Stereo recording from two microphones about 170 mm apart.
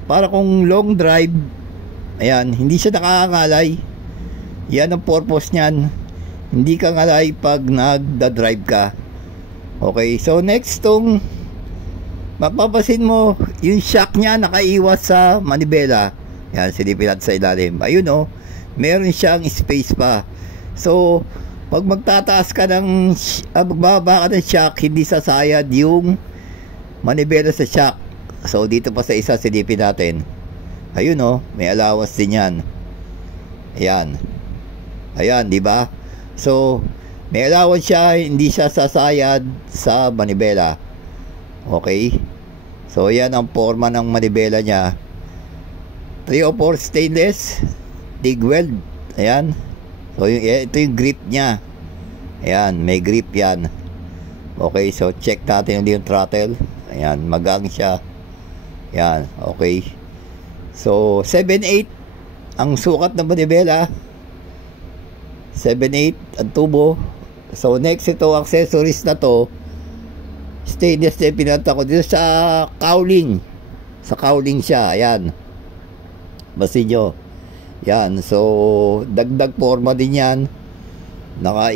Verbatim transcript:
para kung long drive. Ayan, hindi siya nakakangalay. Yan ang purpose niyan. Hindi ka ngalay pag nagda-drive ka. Okay, so next tong mapapasin mo, yung shock niya nakaiwas sa manibela. Yan, silipin natin sa ilalim. Ayun o, oh, meron siyang space pa. So, pag magtataas ka ng, ah, magbaba ka ng shock, hindi sasayad yung manibela sa shock. So, dito pa sa isa, silipin natin. Ayun o, oh, may allowance din yan. Ayan. Ayan, di ba? So, may allowance siya, hindi siya sasayad sa manibela. Okay? So, yan ang forma ng manibela niya. three oh four stainless, TIG weld. Ayan. So, yung, ito yung grip niya. Ayan, may grip yan. Okay, so check natin yung throttle. Ayan, magang siya. Ayan, okay. So, seven eight ang sukat ng manibela. seven eight ang tubo. So, next ito, accessories na to. Stainless na pinata ko dito sa cowling. Sa cowling siya. Ayan. Basin nyo. Yan. So, dagdag forma din yan. Naka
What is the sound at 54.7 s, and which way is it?
Speech, 40° right (ahead or behind).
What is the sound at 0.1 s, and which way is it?
A man's voice, 45° right (ahead or behind).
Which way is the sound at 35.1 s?
50° right (ahead or behind).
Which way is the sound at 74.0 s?
55° right (ahead or behind).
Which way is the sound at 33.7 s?
45° right (ahead or behind).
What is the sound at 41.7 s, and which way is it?
A man's voice, 45° right (ahead or behind).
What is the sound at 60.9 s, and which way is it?
Speech, 40° right (ahead or behind).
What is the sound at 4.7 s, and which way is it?
A man's voice, 50° right (ahead or behind).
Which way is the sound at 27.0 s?
55° right (ahead or behind).